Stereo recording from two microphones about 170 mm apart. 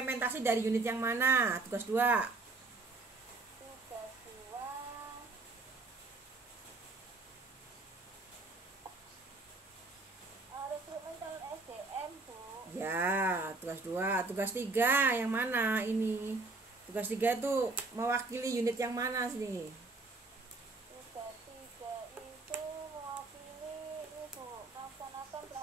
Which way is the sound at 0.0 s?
10° right (ahead or behind).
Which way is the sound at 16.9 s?
10° right (ahead or behind).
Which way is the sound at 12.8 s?
10° right (ahead or behind).